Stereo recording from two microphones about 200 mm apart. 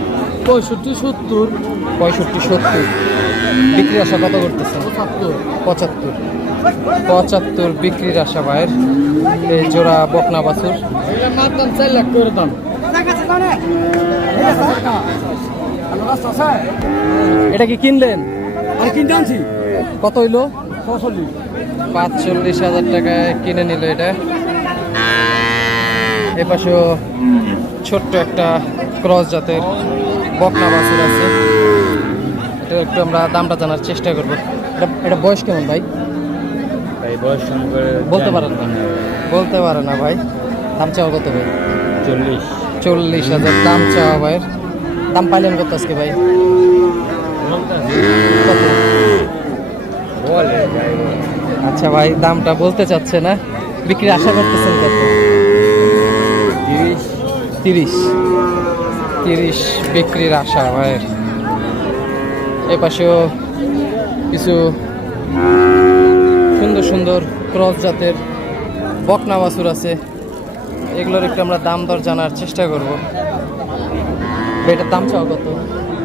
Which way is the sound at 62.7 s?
Centre (ahead or behind).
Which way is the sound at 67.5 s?
10° left (ahead or behind).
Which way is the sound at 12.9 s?
60° right (ahead or behind).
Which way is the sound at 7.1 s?
5° left (ahead or behind).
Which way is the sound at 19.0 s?
40° left (ahead or behind).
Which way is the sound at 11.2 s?
45° left (ahead or behind).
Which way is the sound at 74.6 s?
5° left (ahead or behind).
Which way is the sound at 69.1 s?
Centre (ahead or behind).